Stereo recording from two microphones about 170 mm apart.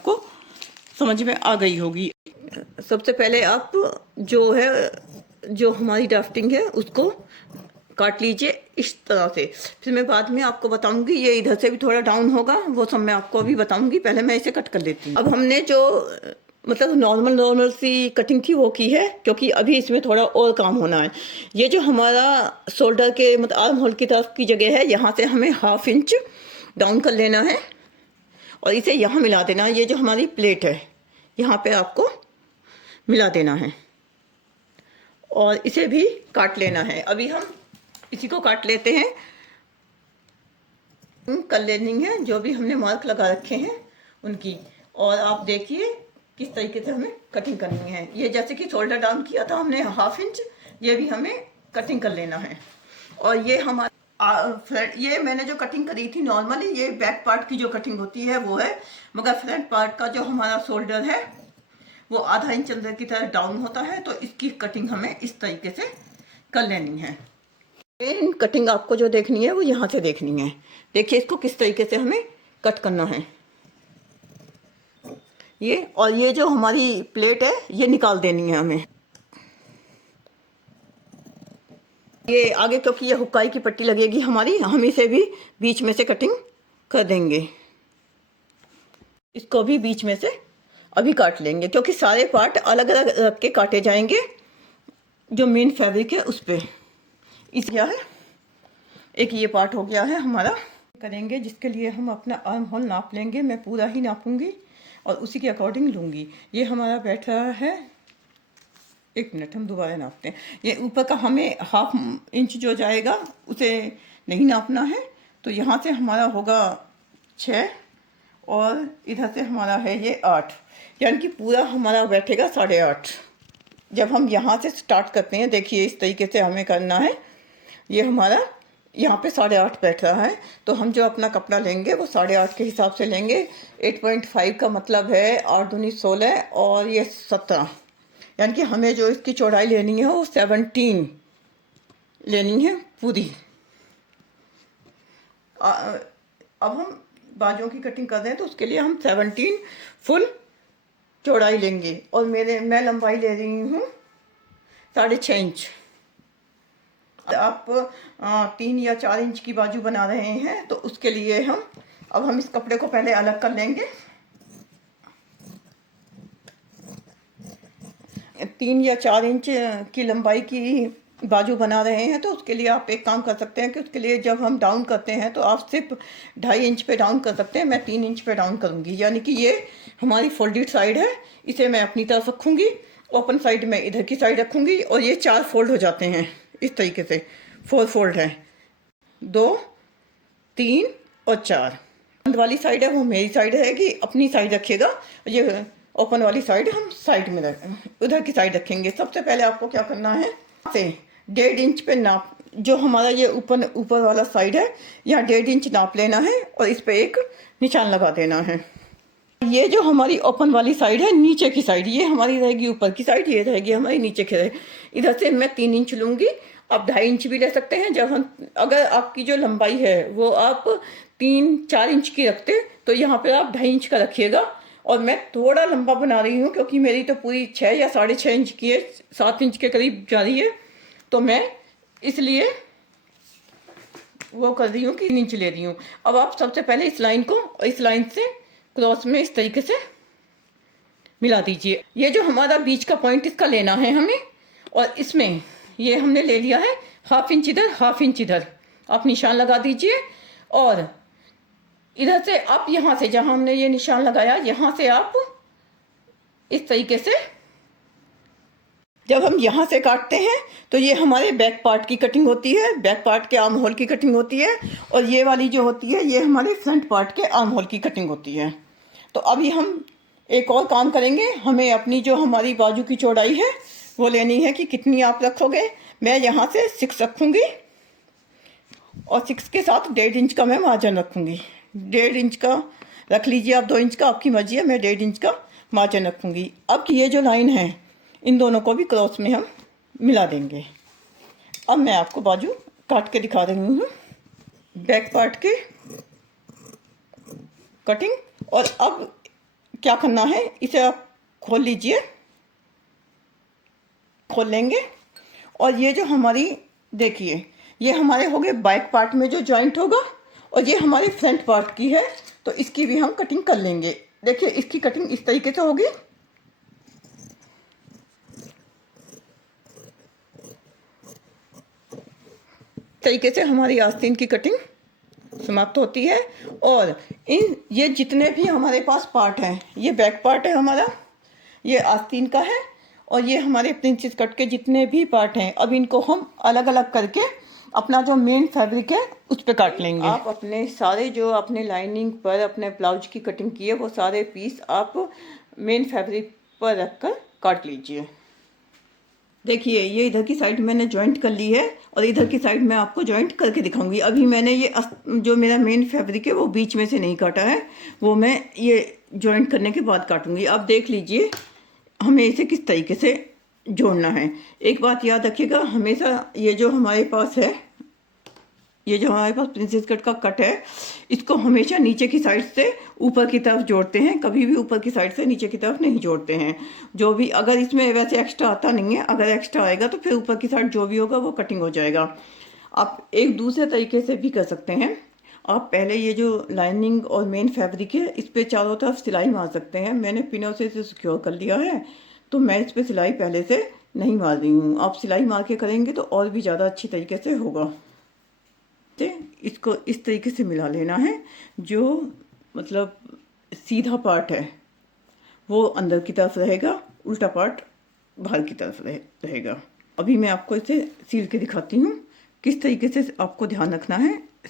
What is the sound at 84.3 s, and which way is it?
A woman's voice, 35° right (ahead or behind).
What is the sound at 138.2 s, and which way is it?
Speech, 70° right (ahead or behind).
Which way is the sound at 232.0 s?
90° right.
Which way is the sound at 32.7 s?
90° right.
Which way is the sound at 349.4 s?
35° left (ahead or behind).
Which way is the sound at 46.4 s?
90° right.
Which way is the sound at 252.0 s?
80° right.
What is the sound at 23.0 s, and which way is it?
A woman's voice, 45° right (ahead or behind).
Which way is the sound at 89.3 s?
35° right (ahead or behind).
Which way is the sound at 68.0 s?
25° right (ahead or behind).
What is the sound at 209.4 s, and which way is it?
A woman's voice, 40° right (ahead or behind).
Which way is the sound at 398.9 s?
40° left (ahead or behind).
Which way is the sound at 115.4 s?
55° right (ahead or behind).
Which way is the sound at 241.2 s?
85° right.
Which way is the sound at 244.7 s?
85° right.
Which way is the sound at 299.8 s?
40° right (ahead or behind).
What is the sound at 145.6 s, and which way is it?
Speech, 90° right.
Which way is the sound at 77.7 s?
35° right (ahead or behind).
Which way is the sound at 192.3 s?
60° right (ahead or behind).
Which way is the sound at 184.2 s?
80° right.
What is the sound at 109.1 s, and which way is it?
Speech, 60° right (ahead or behind).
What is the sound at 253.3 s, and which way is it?
A woman's voice, 70° right (ahead or behind).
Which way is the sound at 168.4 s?
25° right (ahead or behind).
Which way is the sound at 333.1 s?
60° right (ahead or behind).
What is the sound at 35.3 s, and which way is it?
A woman's voice, 90° right.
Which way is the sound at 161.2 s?
90° right.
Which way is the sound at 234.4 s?
90° right.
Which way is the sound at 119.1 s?
60° right (ahead or behind).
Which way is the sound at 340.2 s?
Centre (ahead or behind).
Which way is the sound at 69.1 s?
25° right (ahead or behind).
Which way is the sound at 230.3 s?
85° right.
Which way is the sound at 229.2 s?
70° right (ahead or behind).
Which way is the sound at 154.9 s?
90° right.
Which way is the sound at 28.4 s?
55° right (ahead or behind).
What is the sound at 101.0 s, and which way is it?
Speech, 60° right (ahead or behind).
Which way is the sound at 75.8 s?
30° right (ahead or behind).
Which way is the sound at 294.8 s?
60° right (ahead or behind).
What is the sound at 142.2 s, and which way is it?
Speech, 65° right (ahead or behind).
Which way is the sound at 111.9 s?
50° right (ahead or behind).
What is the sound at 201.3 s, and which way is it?
Speech, 75° right (ahead or behind).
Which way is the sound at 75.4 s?
45° right (ahead or behind).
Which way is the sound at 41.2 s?
90° right.